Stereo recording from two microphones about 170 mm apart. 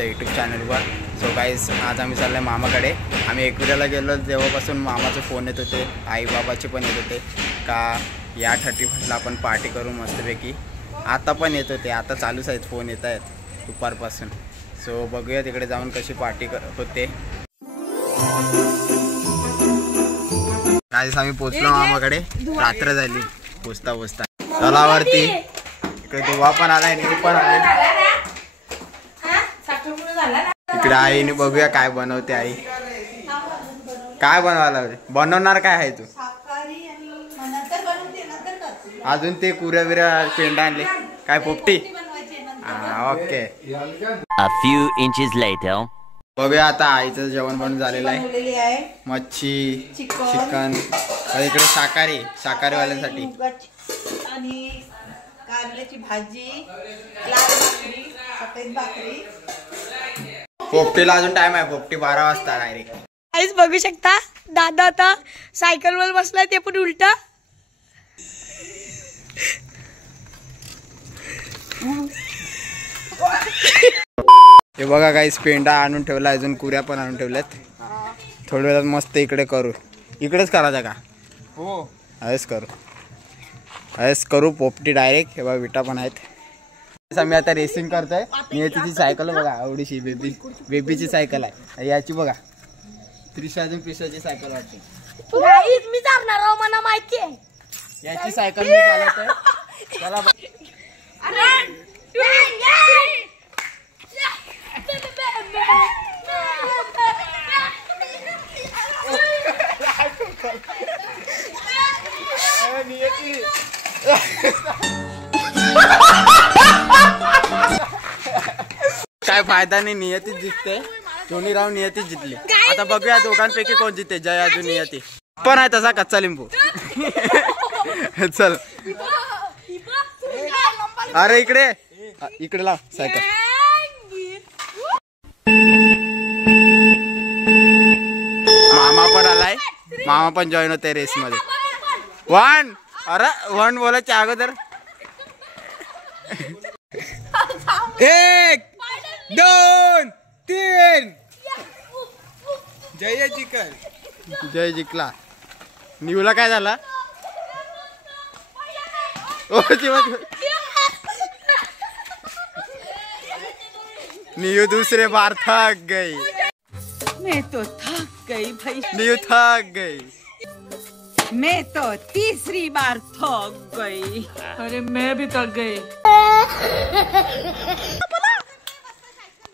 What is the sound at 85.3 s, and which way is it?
A man's voice, 10° right (ahead or behind).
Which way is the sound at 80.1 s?
10° left (ahead or behind).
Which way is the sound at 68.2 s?
Centre (ahead or behind).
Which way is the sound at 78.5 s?
5° right (ahead or behind).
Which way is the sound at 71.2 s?
5° right (ahead or behind).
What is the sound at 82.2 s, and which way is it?
Speech, 20° right (ahead or behind).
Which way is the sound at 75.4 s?
10° right (ahead or behind).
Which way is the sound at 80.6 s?
5° right (ahead or behind).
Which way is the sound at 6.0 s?
5° right (ahead or behind).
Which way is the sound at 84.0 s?
10° right (ahead or behind).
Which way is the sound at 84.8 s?
25° right (ahead or behind).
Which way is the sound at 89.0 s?
20° right (ahead or behind).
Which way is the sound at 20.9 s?
5° right (ahead or behind).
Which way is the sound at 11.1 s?
5° right (ahead or behind).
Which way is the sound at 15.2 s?
5° right (ahead or behind).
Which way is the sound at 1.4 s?
5° right (ahead or behind).